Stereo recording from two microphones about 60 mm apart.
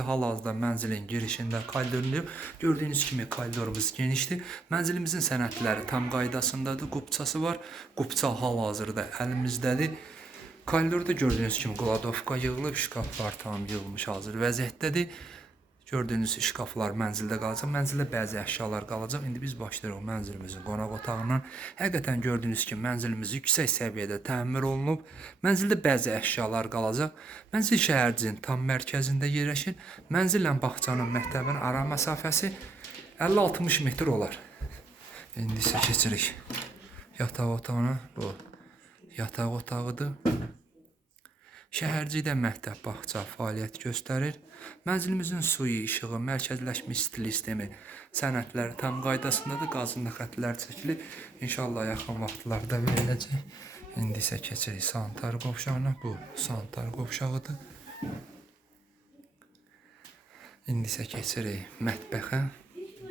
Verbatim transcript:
Hal-hazırda mənzilin girişində koridorluyor. Gördüyünüz kimi koridorumuz genişdir. Mənzilimizin sənədləri tam qaydasındadır. Qupçası var. Qupça hal-hazırda əlimizdədir. Koridorda gördüyünüz kimi qladovka yığılıb, şkaflar tam yığılmış hazır vəziyyətdədir. Gördüyünüz şkaflar mənzildə qalacaq. Mənzildə bəzi əşyalar qalacaq. İndi biz başlayırıq mənzilimizin qonaq otağından. Həqiqətən gördüyünüz kimi mənzilimiz yüksək səviyyədə təmir olunub. Mənzildə bəzi əşyalar qalacaq. Mənzil şəhərciyinin tam mərkəzində yerləşir. Mənzillə bağçanın məktəbin ara məsafəsi əlli altmış metr olar. İndi isə keçirik yataq otağına. Bu yataq otağıdır. Şəhərcidə məktəb bağça fəaliyyət göstərir. Mənzilimizin suyu, işığı, mərkəzləşmiş stil sistemi, sənədləri tam qaydasındadır. Qazında xətlər çəkilir. İnşallah yaxın vaxtlarda veriləcək. İndi isə keçirik sanitar qovşağına. Bu sanitar qovşağıdır. İndi isə keçirik mətbəxə.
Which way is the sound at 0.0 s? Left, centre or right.
Centre.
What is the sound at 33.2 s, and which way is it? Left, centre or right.
Speech, left.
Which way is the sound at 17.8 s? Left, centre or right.
Left.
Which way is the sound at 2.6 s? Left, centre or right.
Left.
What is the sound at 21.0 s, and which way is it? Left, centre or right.
Speech, centre.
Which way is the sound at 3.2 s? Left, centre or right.
Centre.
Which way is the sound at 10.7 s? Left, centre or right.
Left.